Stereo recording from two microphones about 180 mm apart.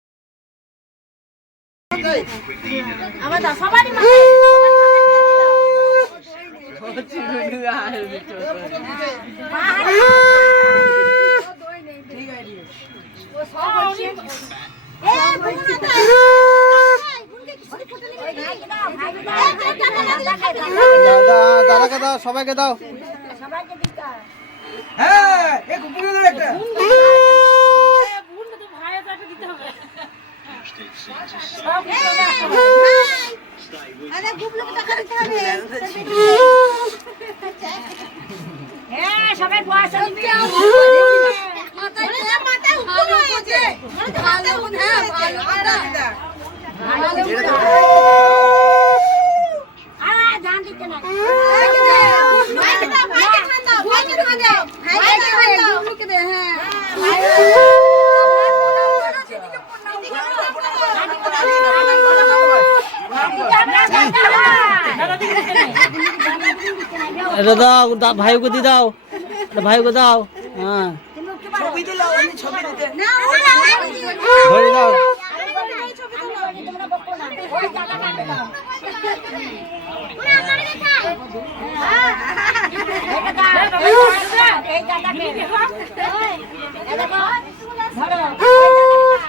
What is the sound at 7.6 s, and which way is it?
A woman's voice, 10° right (ahead or behind).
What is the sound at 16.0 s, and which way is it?
Shofar, 70° left (ahead or behind).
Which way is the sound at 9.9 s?
70° left (ahead or behind).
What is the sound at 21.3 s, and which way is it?
A woman's voice, 10° right (ahead or behind).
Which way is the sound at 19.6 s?
35° left (ahead or behind).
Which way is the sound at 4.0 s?
65° left (ahead or behind).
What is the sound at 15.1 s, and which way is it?
A child's voice, 40° left (ahead or behind).